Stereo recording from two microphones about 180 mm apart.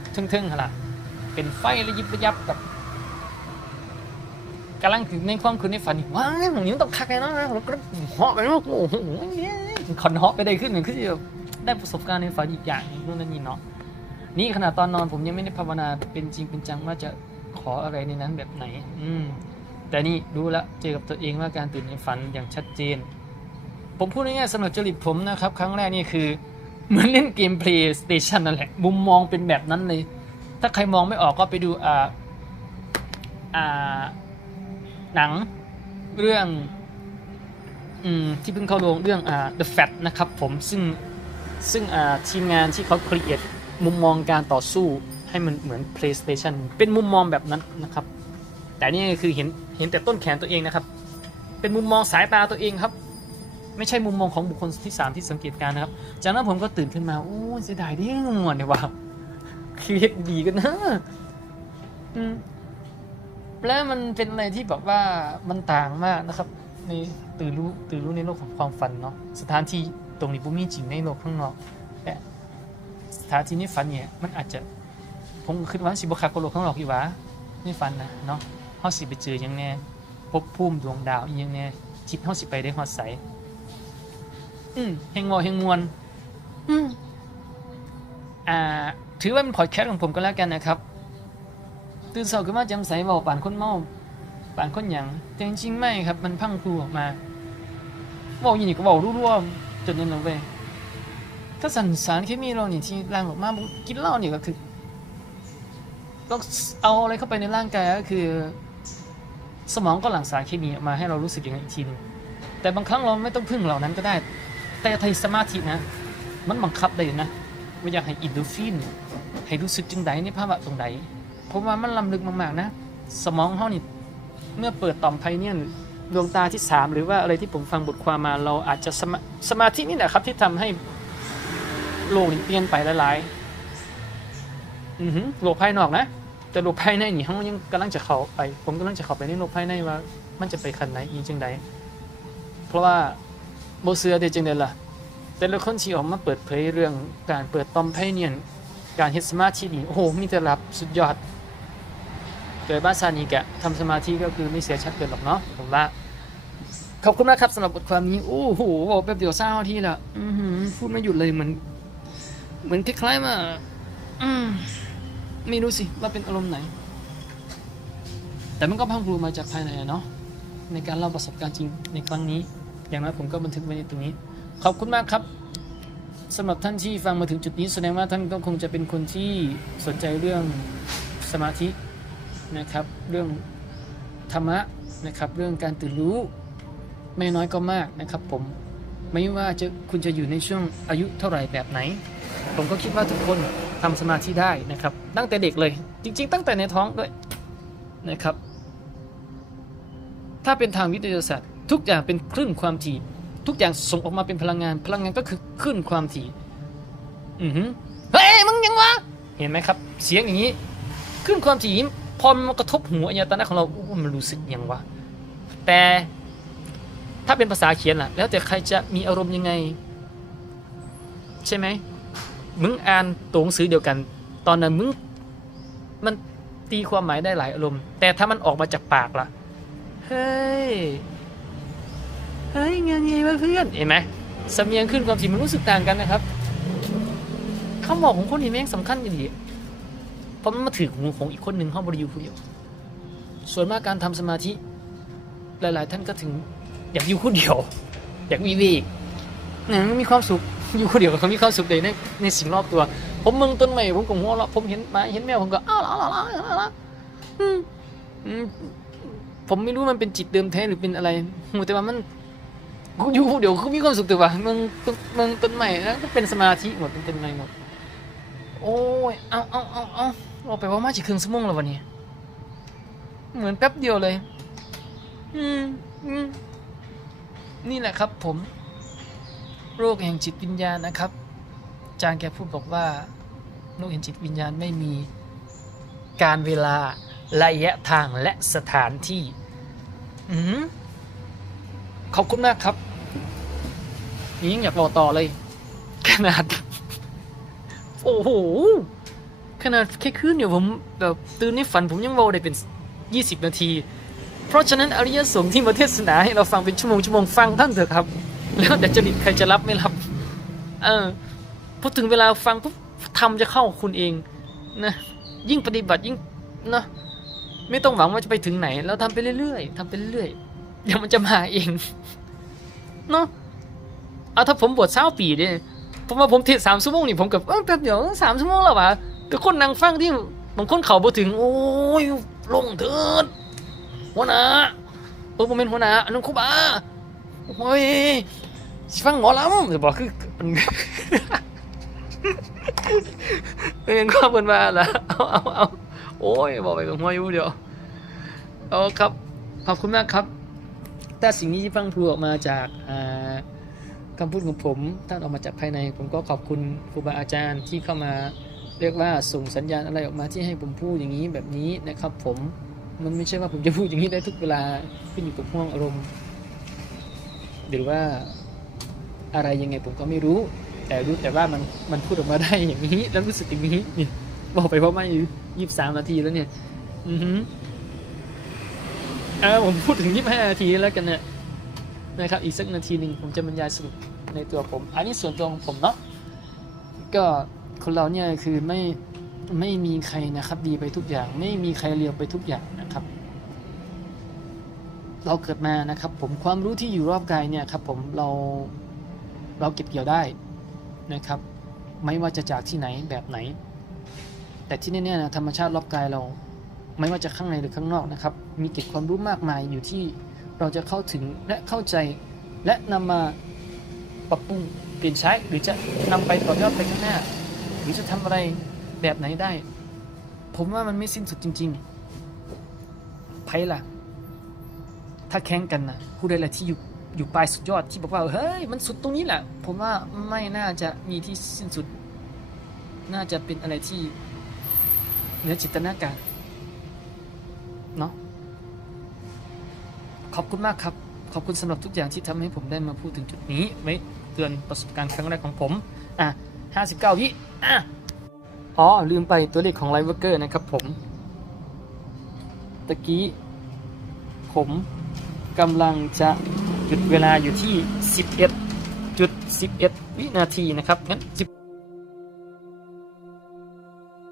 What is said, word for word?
ทึ่งๆขนาดเป็นไฟระยิบระยับกับกำลังถึงในความคืนในฝันว้าวผมยังต้องคักเลยนะผมก็เหาะไปแล้วโอ้โหคอนเหาะไปได้ขึ้นหนึ่งคือจะได้ประสบการณ์ในฝันอีกอย่างนู่นนั่นนี่เนาะนี่ขนาดตอนนอนผมยังไม่ได้ภาวนาเป็นจริงเป็นจังว่าจะขออะไรในนั้นแบบไหนอืมแต่นี่รู้แล้วเจอกับตัวเองว่าการตื่นในฝันอย่างชัดเจนผมพูดง่ายๆสำหรับจริตผมนะครับครั้งแรกนี่คือเหมือนเล่นเกม PlayStation นั่นแหละมุมมองเป็นแบบนั้นเลยถ้าใครมองไม่ออกก็ไปดูอ่าอ่าหนังเรื่องอืมที่เพิ่งเข้าโรงเรื่องอ่า The Fat นะครับผมซึ่งซึ่งอ่าทีมงานที่เขาครีเอทมุมมองการต่อสู้ให้มันเหมือน PlayStation เป็นมุมมองแบบนั้นนะครับแต่นี่คือเห็นเห็นแต่ต้นแขนตัวเองนะครับเป็นมุมมองสายตาตัวเองครับไม่ใช่มุมมองของบุคคลที่สามที่สังเกตการนะครับจากนั้นผมก็ตื่นขึ้นมาโอ้เสียดายดิง่วงเนี่ยว่ะคือเฮ็ดดีกันนะอืมแล้วมันเป็นอะไรที่แบบว่ามันต่างมากนะครับในตื่นรู้ตื่นรู้ในโลกของความฝันเนาะสถานที่ตรงนี้ปุ๊บมีจริงในโลกข้างนอกแต่สถานที่ในฝันเนี่ยมันอาจจะผมคิดว่าสิบคักกับโลกข้างนอกอยู่วะในฝันนะเนาะเฮาสิไปเจอยังแน่พบภูมิดวงดาวอีหยังแน่จิตเฮาสิไปได้ฮอดไสอืมแห่งงอแห่งมวลอืมอ่าถือว่าเป็นพอดแคสต์ของผมก็แล้วกันนะครับตื่นเช้าขึ้นมาจำใสบอกป่านคนเมาป่านคนหยังแต่จริงๆไม่ครับมันพังพลูออกมาบอกอย่างนี้ก็บอกรั่วๆจนนั่นลงไปถ้าสันสารเคมีเราเนี่ยที่ร่างออกมากินเหล้าเนี่ยก็คือเราเอาอะไรเข้าไปในร่างกายก็คือสมองก็หลั่งสารเคมีออกมาให้เรารู้สึกอย่างนั้นอีกทีนึงแต่บางครั้งเราไม่ต้องพึ่งเหล่านั้นก็ได้แต่ถ้าสมาธินะมันบังคับได้นะว่าอยากให้อินโดฟินให้รู้สึกจังใดในภาวะตรงใดเพราะว่ามันล้ำลึกมากๆนะสมองเฮานี่เมื่อเปิดต่อมไพเนียลดวงตาที่สามหรือว่าอะไรที่ผมฟังบทความมาเราอาจจะสมาสมาธินี่แหละครับที่ทำให้โลกนี่เปลี่ยนไปหลายๆอือหือโลกภายนอกนะแต่โลกภายในนี่เฮายังกำลังจะเข้าไปผมกำลังจะเข้าไปในโลกภายในว่ามันจะไปขั้นไหนอีจังใดเพราะว่าโบเสือได้จังใดล่ะแต่ละคนที่ออกมาเปิดเผยเรื่องการเปิดต่อมไพเนียลการเฮ็ดสมาธินี่โอ้โหมีแต่ลับสุดยอดโดยบ้านซานีแกทำสมาธิก็คือไม่เสียชัดเกินหรอกเนาะผมว่าขอบคุณมากครับสำหรับบทความนี้โอ้โหบอกแป๊บเดียวเศร้าทีละอือหือพูดไม่หยุดเลยเหมือนเหมือนคล้ายๆมาอืมไม่รู้สิว่าเป็นอารมณ์ไหนแต่มันก็พังพลูมาจากภายในเนาะในการเล่าประสบการณ์จริงในครั้งนี้อย่างน้อยผมก็บันทึกไว้ในตรงนี้ขอบคุณมากครับสำหรับท่านที่ฟังมาถึงจุดนี้แสดงว่าท่านก็คงจะเป็นคนที่สนใจเรื่องสมาธินะครับเรื่องธรรมะนะครับเรื่องการตื่นรู้ไม่น้อยก็มากนะครับผมไม่ว่าจะคุณจะอยู่ในช่วงอายุเท่าไหร่แบบไหนผมก็คิดว่าทุกคนทำสมาธิได้นะครับตั้งแต่เด็กเลยจริงๆตั้งแต่ในท้องด้วยนะครับถ้าเป็นทางวิทยาศาสตร์ทุกอย่างเป็นคลื่นความถี่ทุกอย่างส่งออกมาเป็นพลังงานพลังงานก็คือคลื่นความถี่อือหือเฮ้ยมึงยังวะเห็นไหมครับเสียงอย่างนี้คลื่นความถี่พอมันกระทบหูอายตนะของเราอู้มันรู้สึกยังวะแต่ถ้าเป็นภาษาเขียนล่ะแล้วแต่ใครจะมีอารมณ์ยังไงใช่ไหมมึงอ่านตัวหนังสือเดียวกันตอนนั้นมึงมันตีความหมายได้หลายอารมณ์แต่ถ้ามันออกมาจากปากล่ะเฮ้ยเฮ้ยไงไงวะเพื่อนเห็นไหมสำเนียงขึ้นความถี่มันรู้สึกต่างกันนะครับคำบอกของคนนี้แม่งสำคัญอย่างดีเพราะมันมาถือหูของอีกคนหนึ่งเข้าบริยูผู้เดียว ส่วนมากการทำสมาธิหลายๆท่านก็ถึงอยากอยู่คนเดียวอยากวิเวกเนี่ยมันมีความสุขอยู่คนเดียวเขามีความสุขในในสิ่งรอบตัวผมมึงต้นใหม่ผมก็หัวเราะผมเห็นหมาเห็นแมวผมก็อ้าวอ้าวอ้าวอ้าวผมไม่รู้มันเป็นจิตเดิมแท้หรือเป็นอะไรแต่ว่ามันอยู่คนเดียวเขามีความสุขแต่ว่ามึงมึงต้นใหม่แล้วก็เป็นสมาธิหมดเป็นอะไรหมดโอ้ยเอาเอาเอาเอาเราไปว่ามาจีครึ่งชั่วโมงแล้ววันนี้เหมือนแป๊บเดียวเลยอืมอืมนี่แหละครับผมโรคแห่งจิตวิญญาณนะครับอาจารย์แกพูดบอกว่าโรคแห่งจิตวิญญาณไม่มีการเวลาระยะทางและสถานที่อืมขอบคุณมากครับยิ่งอยากบอกต่อเลยขนาดโอ้โหขนาดแค่คืนเดี๋ยวผมแบบตื่นในฝันผมยังโวได้เป็นยี่สิบนาทีเพราะฉะนั้นอริยสงฆ์ที่มาเทศนาให้เราฟังเป็นชั่วโมงชั่วโมงฟังท่านเถอะครับแล้วแต่จริตใครจะรับไม่รับเออพอถึงเวลาฟังปุ๊บทำจะเข้าคุณเองนะยิ่งปฏิบัติยิ่งนะไม่ต้องหวังว่าจะไปถึงไหนแล้วทำไปเรื่อยๆทำไปเรื่อยๆเดี๋ยวมันจะมาเองเนาะเอาถ้าผมบวชเช้าปีเนี่ยผมว่าผมเทศสามชั่วโมงนี่ผมกับเออแป๊บเดียวสามชั่วโมงแล้ววะแต่คนนั่งฟังที่บางคนเขาบ่ถึงโอ้ยลงเถิดหัวหน้าเออผมเป็นหัวหน้าอันนั้นครูบาโอ้ยฟังหมอลำจะบอกคือเป็นข้อมูลมาแล้วเอาเอาเอาโอ้ยบอกไปกับหัวอยู่เดียวเอาครับขอบคุณมากครับแต่สิ่งนี้ที่ฟังพูดออกมาจากคำพูดของผมท่านออกมาจากภายในผมก็ขอบคุณครูบาอาจารย์ที่เข้ามาเรียกว่าส่งสัญญาณอะไรออกมาที่ให้ผมพูดอย่างนี้แบบนี้นะครับผมมันไม่ใช่ว่าผมจะพูดอย่างนี้ได้ทุกเวลาขึ้นอยู่กับห่วงอารมณ์หรือว่าอะไรยังไงผมก็ไม่รู้แต่รู้แต่ว่ามันมันพูดออกมาได้อย่างนี้แล้วรู้สึกอย่างนี้นี่บอกไปเพราะไม่ยี่สิบสามนาทีแล้วเนี่ยอือฮึเออผมพูดถึงยี่สิบห้านาทีแล้วกันเนี่ยนะครับอีกสักนาทีหนึ่งผมจะบรรยายสรุปในตัวผมอันนี้ส่วนตัวของผมเนาะก็คนเราเนี่ยคือไม่ไม่มีใครนะครับดีไปทุกอย่างไม่มีใครเลวไปทุกอย่างนะครับเราเกิดมานะครับผมความรู้ที่อยู่รอบกายเนี่ยครับผมเราเราเก็บเกี่ยวได้นะครับไม่ว่าจะจากที่ไหนแบบไหนแต่ที่แน่ๆนะธรรมชาติรอบกายเราไม่ว่าจะข้างในหรือข้างนอกนะครับมีเก็บความรู้มากมายอยู่ที่เราจะเข้าถึงและเข้าใจและนำมาปรับปรุงเปลี่ยนใช้หรือจะนำไปต่อยอดไปข้างหน้าหรือจะทำอะไรแบบไหนได้ผมว่ามันไม่สิ้นสุดจริงๆไพ่ล่ะถ้าแข่งกันนะผู้ใดแหละที่อยู่อยู่ปลายสุดยอดที่บอกว่าเฮ้ยมันสุดตรงนี้แหละผมว่าไม่น่าจะมีที่สิ้นสุดน่าจะเป็นอะไรที่เหนือจินตนาการเนาะขอบคุณมากครับขอบคุณสำหรับทุกอย่างที่ทำให้ผมได้มาพูดถึงจุดนี้ไว้เตือนประสบการณ์ครั้งแรกของผมอ่ะห้าสิบเก้าวิอ่ะอ๋อลืมไปตัวเลขของไลฟ์เวอร์เกอร์นะครับผมตะกี้ผมกำลังจะหยุดเวลาอยู่ที่ สิบเอ็ดจุดสิบเอ็ด วินาทีนะครับงั้น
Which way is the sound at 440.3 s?
10° right (ahead or behind).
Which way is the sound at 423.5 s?
10° right (ahead or behind).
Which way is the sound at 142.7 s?
Centre (ahead or behind).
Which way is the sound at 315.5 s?
Centre (ahead or behind).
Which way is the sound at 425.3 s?
15° right (ahead or behind).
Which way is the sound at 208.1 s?
5° right (ahead or behind).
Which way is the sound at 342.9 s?
35° right (ahead or behind).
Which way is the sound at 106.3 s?
Centre (ahead or behind).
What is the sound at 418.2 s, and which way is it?
A woman's voice, 10° right (ahead or behind).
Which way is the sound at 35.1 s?
Centre (ahead or behind).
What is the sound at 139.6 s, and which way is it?
Speech, 5° left (ahead or behind).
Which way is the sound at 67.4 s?
Centre (ahead or behind).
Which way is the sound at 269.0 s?
10° right (ahead or behind).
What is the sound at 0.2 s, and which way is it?
Speech, centre (ahead or behind).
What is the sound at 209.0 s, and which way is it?
A woman's voice, 10° right (ahead or behind).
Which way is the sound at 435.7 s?
10° right (ahead or behind).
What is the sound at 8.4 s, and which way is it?
Speech, centre (ahead or behind).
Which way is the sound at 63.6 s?
Centre (ahead or behind).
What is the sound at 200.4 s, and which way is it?
A man's voice, centre (ahead or behind).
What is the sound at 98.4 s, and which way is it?
A woman's voice, centre (ahead or behind).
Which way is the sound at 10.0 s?
10° left (ahead or behind).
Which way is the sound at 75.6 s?
Centre (ahead or behind).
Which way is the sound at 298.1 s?
5° right (ahead or behind).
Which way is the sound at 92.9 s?
Centre (ahead or behind).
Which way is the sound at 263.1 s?
5° right (ahead or behind).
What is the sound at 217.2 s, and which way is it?
A woman's voice, centre (ahead or behind).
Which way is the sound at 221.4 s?
Centre (ahead or behind).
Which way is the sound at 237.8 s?
5° left (ahead or behind).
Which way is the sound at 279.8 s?
Centre (ahead or behind).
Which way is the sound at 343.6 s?
15° right (ahead or behind).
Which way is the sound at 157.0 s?
15° right (ahead or behind).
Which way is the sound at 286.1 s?
5° right (ahead or behind).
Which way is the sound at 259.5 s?
5° right (ahead or behind).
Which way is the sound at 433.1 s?
5° right (ahead or behind).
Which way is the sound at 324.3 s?
Centre (ahead or behind).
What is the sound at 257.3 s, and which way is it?
Speech, centre (ahead or behind).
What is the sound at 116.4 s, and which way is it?
A woman's voice, centre (ahead or behind).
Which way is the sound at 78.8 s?
5° right (ahead or behind).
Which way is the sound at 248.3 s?
Centre (ahead or behind).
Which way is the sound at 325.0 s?
5° right (ahead or behind).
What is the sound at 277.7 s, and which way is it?
Speech, centre (ahead or behind).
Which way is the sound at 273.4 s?
5° right (ahead or behind).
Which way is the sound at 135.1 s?
5° left (ahead or behind).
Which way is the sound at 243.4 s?
5° left (ahead or behind).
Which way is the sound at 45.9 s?
5° left (ahead or behind).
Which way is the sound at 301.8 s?
Centre (ahead or behind).